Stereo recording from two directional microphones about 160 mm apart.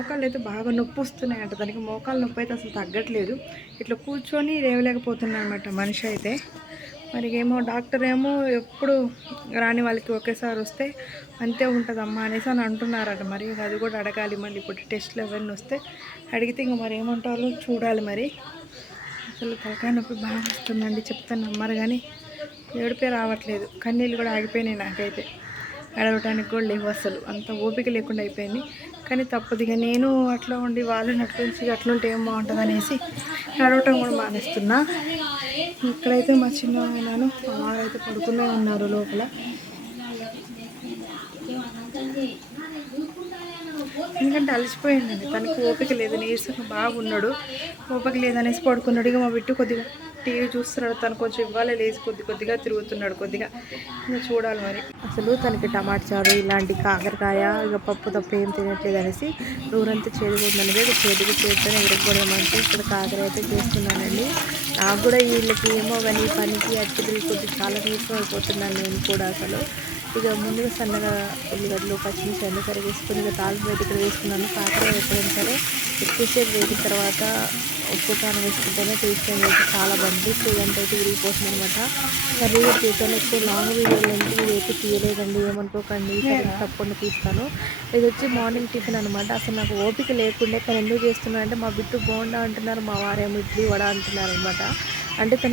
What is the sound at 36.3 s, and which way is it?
Speech, 50° right (ahead or behind).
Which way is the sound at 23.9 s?
Centre (ahead or behind).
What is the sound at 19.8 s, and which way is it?
Speech, 5° right (ahead or behind).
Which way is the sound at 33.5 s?
5° left (ahead or behind).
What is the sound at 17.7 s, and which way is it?
Speech, centre (ahead or behind).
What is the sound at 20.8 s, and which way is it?
Speech, 5° right (ahead or behind).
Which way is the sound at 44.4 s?
Centre (ahead or behind).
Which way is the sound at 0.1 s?
5° right (ahead or behind).